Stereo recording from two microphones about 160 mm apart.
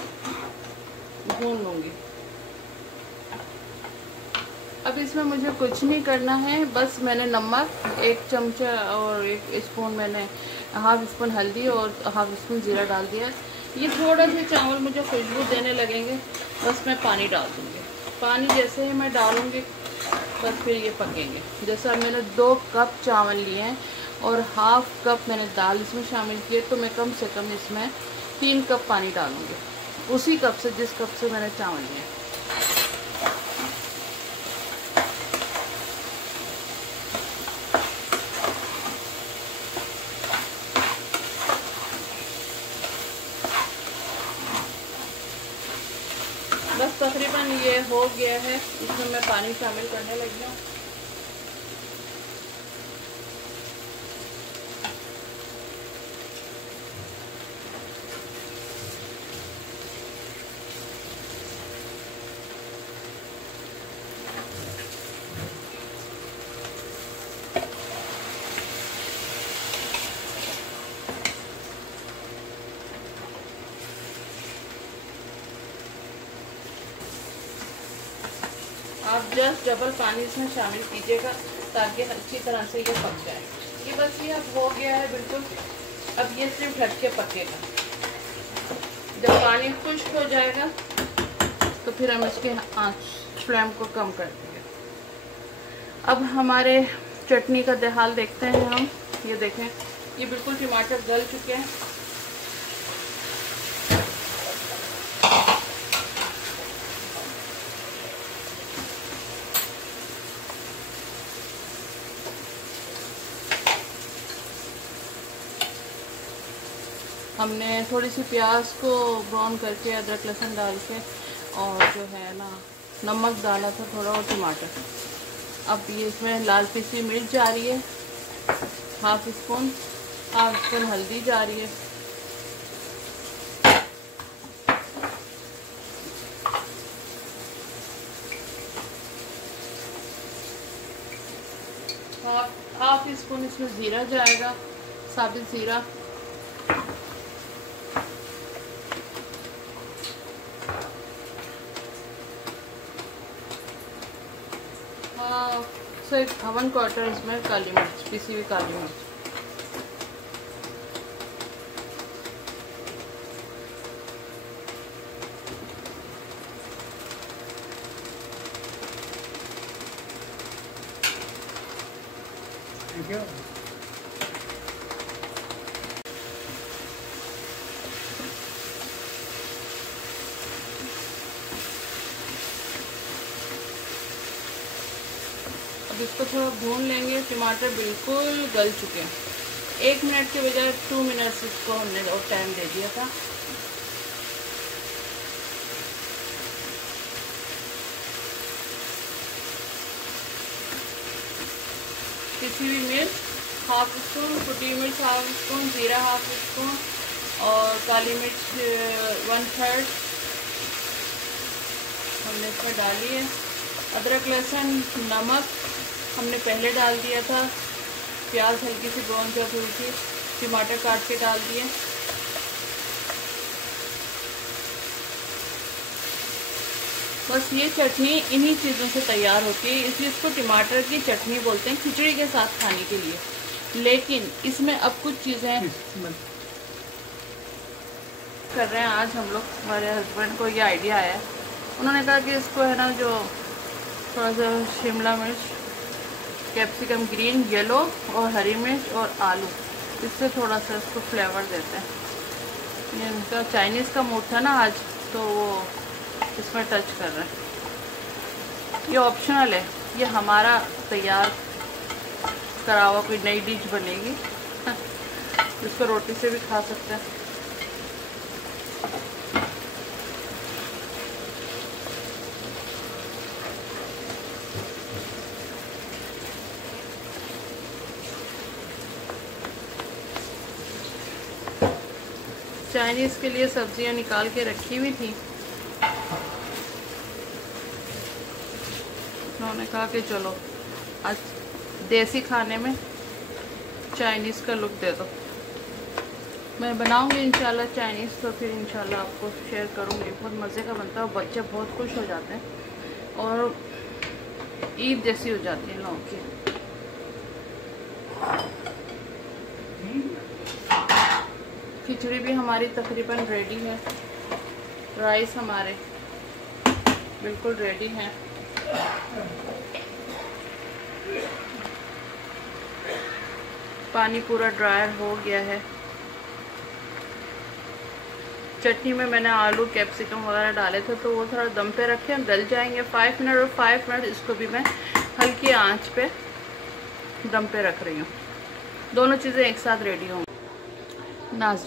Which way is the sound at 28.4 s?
25° right (ahead or behind).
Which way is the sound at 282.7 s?
5° right (ahead or behind).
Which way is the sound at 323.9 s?
10° right (ahead or behind).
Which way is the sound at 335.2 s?
5° right (ahead or behind).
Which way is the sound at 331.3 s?
10° right (ahead or behind).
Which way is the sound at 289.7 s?
Centre (ahead or behind).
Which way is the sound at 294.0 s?
Centre (ahead or behind).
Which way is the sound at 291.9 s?
Centre (ahead or behind).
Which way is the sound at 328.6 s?
5° right (ahead or behind).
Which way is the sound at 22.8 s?
20° right (ahead or behind).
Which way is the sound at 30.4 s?
20° right (ahead or behind).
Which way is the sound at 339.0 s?
5° right (ahead or behind).